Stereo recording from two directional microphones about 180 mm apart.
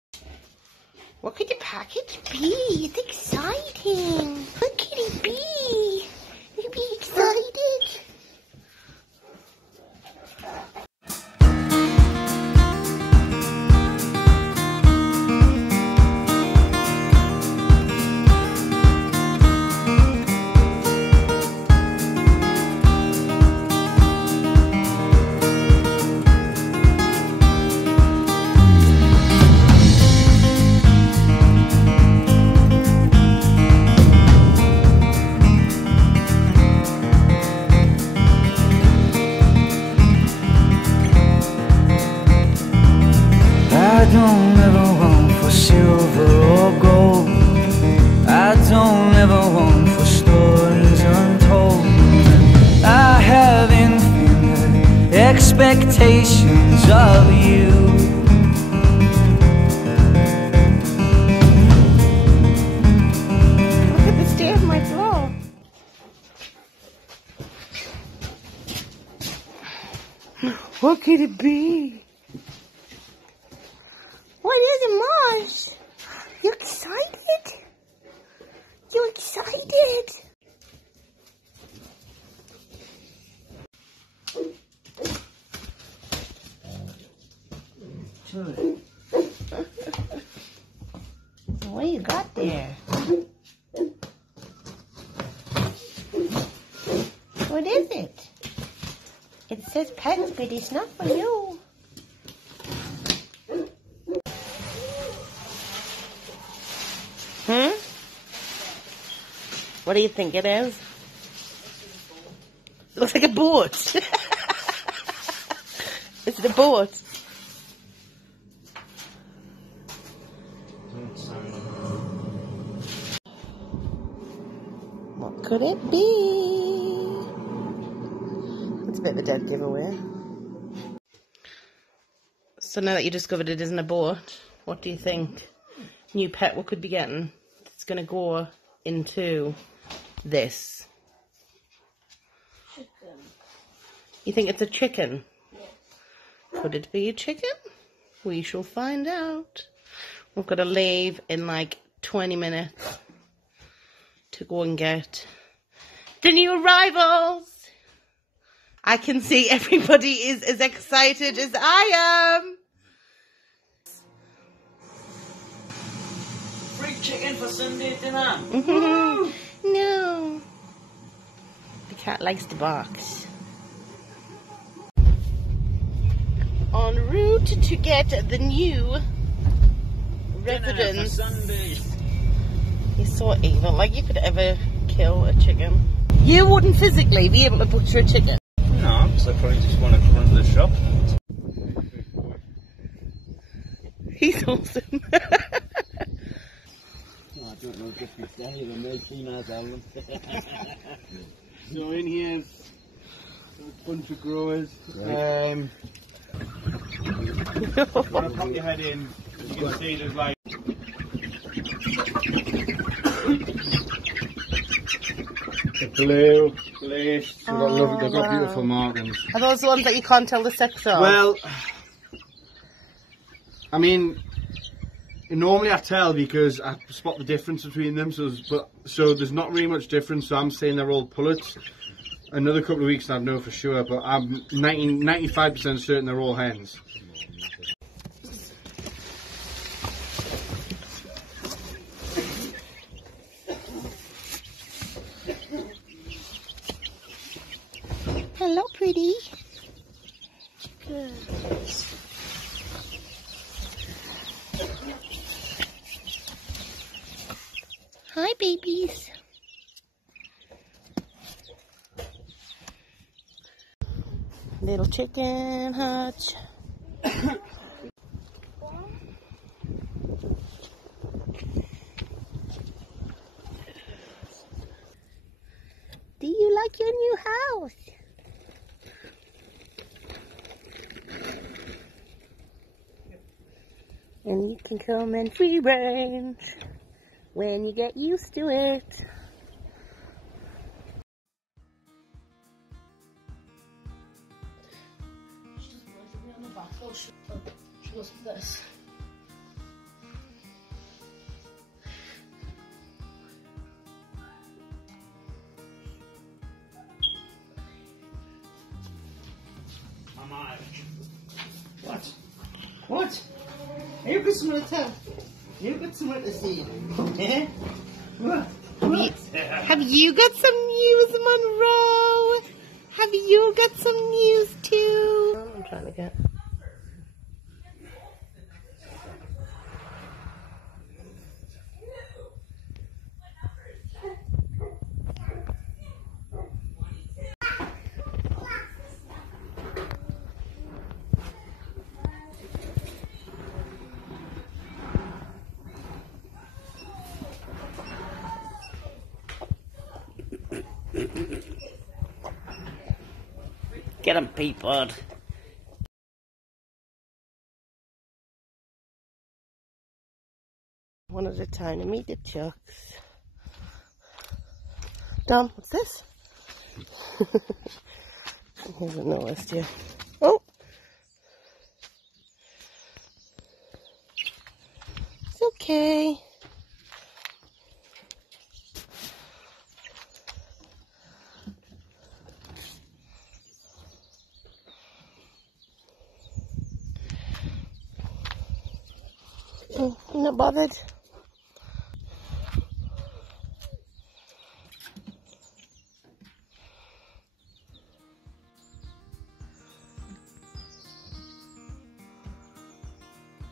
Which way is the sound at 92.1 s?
Centre (ahead or behind).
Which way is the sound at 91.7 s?
Centre (ahead or behind).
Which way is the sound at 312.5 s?
45° right (ahead or behind).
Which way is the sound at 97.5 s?
Centre (ahead or behind).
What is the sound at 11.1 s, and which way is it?
Music, centre (ahead or behind).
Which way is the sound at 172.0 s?
10° right (ahead or behind).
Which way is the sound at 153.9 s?
Centre (ahead or behind).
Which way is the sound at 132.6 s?
Centre (ahead or behind).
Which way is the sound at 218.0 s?
15° right (ahead or behind).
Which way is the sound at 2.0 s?
45° right (ahead or behind).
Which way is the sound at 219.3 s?
20° right (ahead or behind).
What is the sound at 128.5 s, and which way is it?
Speech, 25° right (ahead or behind).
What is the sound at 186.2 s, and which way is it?
Speech, 20° left (ahead or behind).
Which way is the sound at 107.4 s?
10° right (ahead or behind).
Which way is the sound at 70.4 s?
10° right (ahead or behind).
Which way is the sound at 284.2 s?
10° right (ahead or behind).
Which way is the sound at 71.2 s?
15° right (ahead or behind).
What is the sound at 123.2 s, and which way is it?
Music, 30° right (ahead or behind).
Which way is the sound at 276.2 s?
5° right (ahead or behind).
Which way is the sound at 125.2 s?
25° right (ahead or behind).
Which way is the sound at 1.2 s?
Centre (ahead or behind).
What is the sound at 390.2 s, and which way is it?
Speech, 20° right (ahead or behind).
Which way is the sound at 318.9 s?
45° right (ahead or behind).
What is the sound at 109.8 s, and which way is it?
Speech, 10° right (ahead or behind).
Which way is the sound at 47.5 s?
Centre (ahead or behind).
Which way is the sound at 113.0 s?
10° right (ahead or behind).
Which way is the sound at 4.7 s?
10° right (ahead or behind).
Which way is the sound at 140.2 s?
5° right (ahead or behind).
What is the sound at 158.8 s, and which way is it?
A woman's voice, centre (ahead or behind).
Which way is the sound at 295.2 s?
Centre (ahead or behind).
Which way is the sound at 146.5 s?
5° left (ahead or behind).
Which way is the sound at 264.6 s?
15° right (ahead or behind).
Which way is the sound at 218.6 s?
5° right (ahead or behind).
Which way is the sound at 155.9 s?
10° right (ahead or behind).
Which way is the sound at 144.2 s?
10° left (ahead or behind).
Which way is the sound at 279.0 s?
70° right (ahead or behind).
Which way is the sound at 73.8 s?
15° right (ahead or behind).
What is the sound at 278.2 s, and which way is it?
Typewriter, 65° right (ahead or behind).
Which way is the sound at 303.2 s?
Centre (ahead or behind).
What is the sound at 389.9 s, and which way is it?
Speech, centre (ahead or behind).